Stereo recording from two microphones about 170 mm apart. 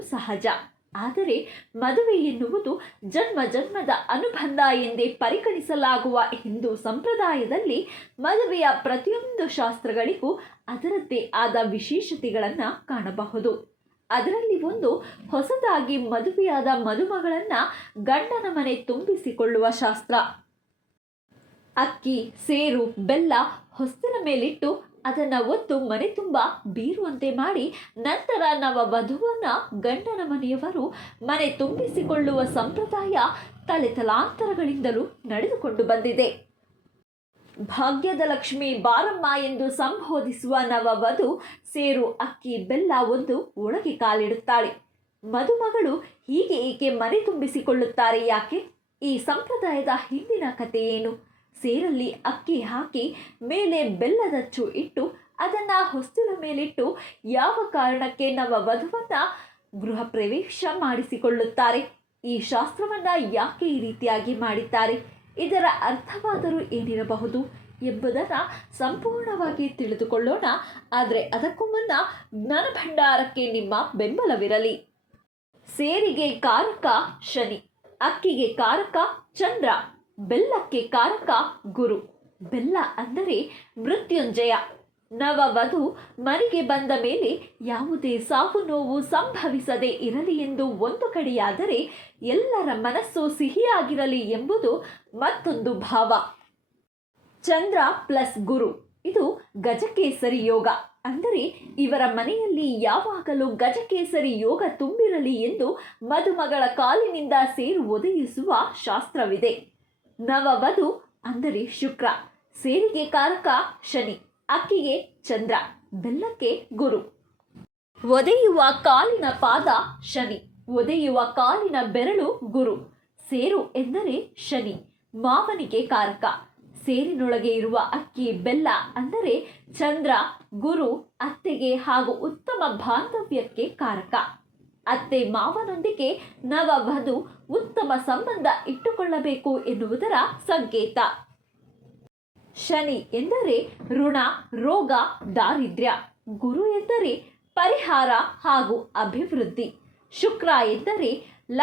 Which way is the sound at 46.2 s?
15° left (ahead or behind).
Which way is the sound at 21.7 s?
10° left (ahead or behind).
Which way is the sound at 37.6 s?
20° left (ahead or behind).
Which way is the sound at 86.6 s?
10° left (ahead or behind).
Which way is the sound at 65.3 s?
15° left (ahead or behind).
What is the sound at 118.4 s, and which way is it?
A woman's voice, 15° right (ahead or behind).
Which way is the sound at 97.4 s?
15° left (ahead or behind).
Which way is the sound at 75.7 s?
10° left (ahead or behind).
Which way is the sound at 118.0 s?
Centre (ahead or behind).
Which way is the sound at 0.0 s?
10° left (ahead or behind).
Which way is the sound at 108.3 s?
10° left (ahead or behind).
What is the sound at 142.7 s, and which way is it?
A woman's voice, 10° left (ahead or behind).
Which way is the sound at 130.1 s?
5° right (ahead or behind).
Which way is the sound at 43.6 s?
15° left (ahead or behind).